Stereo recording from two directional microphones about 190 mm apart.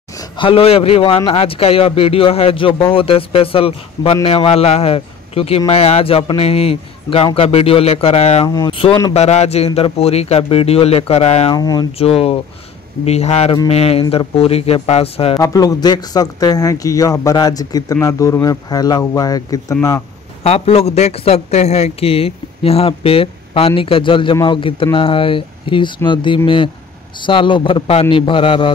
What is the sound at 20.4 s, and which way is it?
Speech, 30° left (ahead or behind).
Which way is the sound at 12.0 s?
30° left (ahead or behind).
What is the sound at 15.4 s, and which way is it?
Speech, 20° left (ahead or behind).